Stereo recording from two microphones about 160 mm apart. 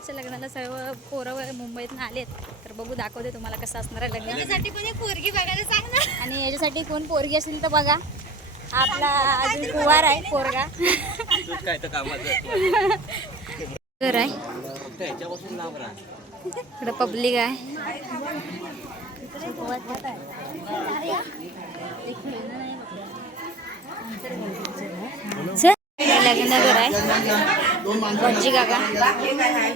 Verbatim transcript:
लग्नाला सर्व पोरं मुंबईतून आलेत, तर बघू दाखवते तुम्हाला कसं असणार आहे लग्न. याच्यासाठी पण एक पोरगी बघायला सांग ना. आणि याच्यासाठी कोण पोरगी असेल तर बघा, आपला अजून कुवार आहे पोरगा. काय तर कामाचं घर आहे, इकडं पब्लिक आहे. लग्न घर आहे. भजी काका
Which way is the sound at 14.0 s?
5° right (ahead or behind).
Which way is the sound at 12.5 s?
Centre (ahead or behind).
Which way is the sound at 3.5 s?
Centre (ahead or behind).